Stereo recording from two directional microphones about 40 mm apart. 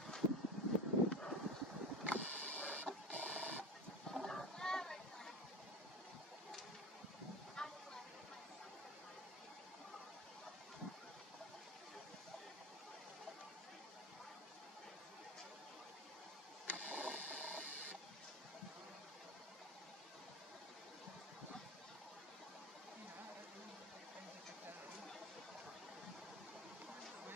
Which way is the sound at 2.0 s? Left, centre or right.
Left.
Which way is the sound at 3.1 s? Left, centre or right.
Left.